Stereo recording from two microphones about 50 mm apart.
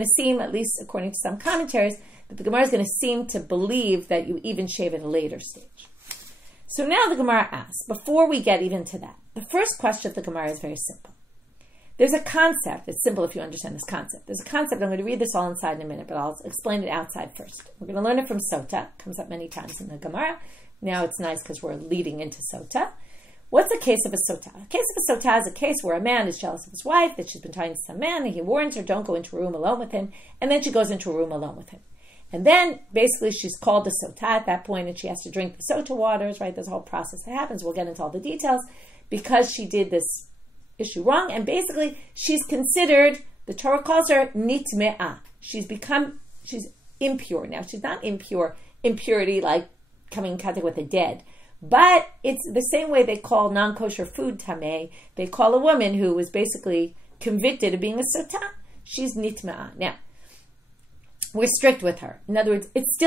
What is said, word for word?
to seem, at least according to some commentaries, that the Gemara is going to seem to believe that you even shave at a later stage. So now the Gemara asks, before we get even to that, the first question of the Gemara is very simple. There's a concept, it's simple if you understand this concept. There's a concept, I'm going to read this all inside in a minute, but I'll explain it outside first. We're going to learn it from Sota. It comes up many times in the Gemara. Now it's nice because we're leading into Sota. What's a case of a Sota? A case of a Sota is a case where a man is jealous of his wife, that she's been talking to some man, and he warns her, don't go into a room alone with him, and then she goes into a room alone with him. And then, basically, she's called the Sota at that point, and she has to drink the Sota waters, right? There's a whole process that happens. We'll get into all the details, because she did this issue wrong, and basically, she's considered, the Torah calls her nitme'ah. She's become, she's impure. Now, she's not impure, impurity like coming in contact with the dead, but it's the same way they call non-kosher food tameh. They call a woman who was basically convicted of being a Sota, she's nitme'ah. Now, we're strict with her. In other words, it's still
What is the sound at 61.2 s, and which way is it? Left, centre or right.
A woman's voice, right.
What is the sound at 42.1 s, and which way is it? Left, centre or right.
Speech, right.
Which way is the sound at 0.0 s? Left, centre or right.
Right.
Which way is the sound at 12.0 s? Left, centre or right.
Right.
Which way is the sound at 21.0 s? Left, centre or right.
Right.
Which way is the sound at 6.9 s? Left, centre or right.
Right.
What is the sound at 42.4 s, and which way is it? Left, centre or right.
A woman's voice, right.